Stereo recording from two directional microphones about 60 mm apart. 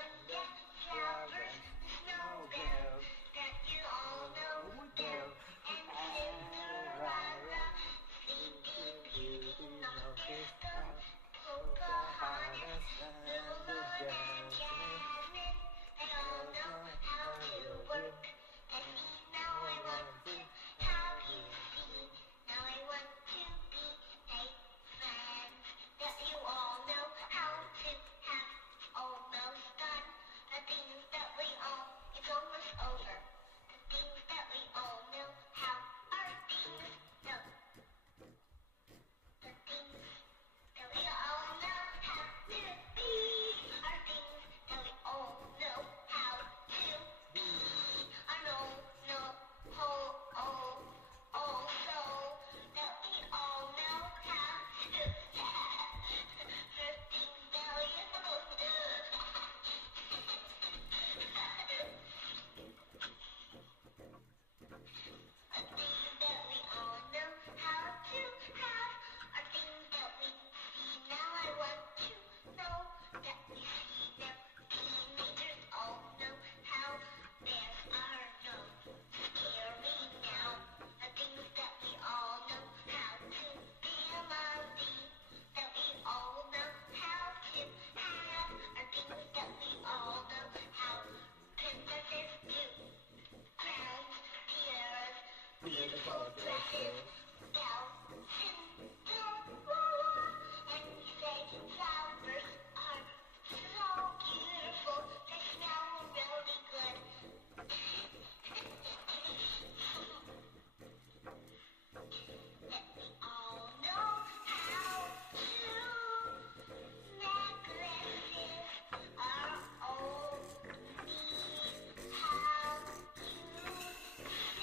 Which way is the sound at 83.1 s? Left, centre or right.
Left.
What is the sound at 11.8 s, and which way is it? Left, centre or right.
Music, left.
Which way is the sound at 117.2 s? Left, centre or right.
Left.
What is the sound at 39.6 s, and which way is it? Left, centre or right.
Music, left.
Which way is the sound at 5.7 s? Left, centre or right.
Left.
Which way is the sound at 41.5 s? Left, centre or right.
Left.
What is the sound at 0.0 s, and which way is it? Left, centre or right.
Music, left.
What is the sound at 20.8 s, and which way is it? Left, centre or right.
Music, left.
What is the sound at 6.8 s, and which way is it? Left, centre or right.
Music, left.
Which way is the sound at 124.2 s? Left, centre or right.
Left.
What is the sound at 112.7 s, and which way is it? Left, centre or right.
Music, left.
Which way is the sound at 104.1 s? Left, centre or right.
Left.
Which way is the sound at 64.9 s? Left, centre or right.
Left.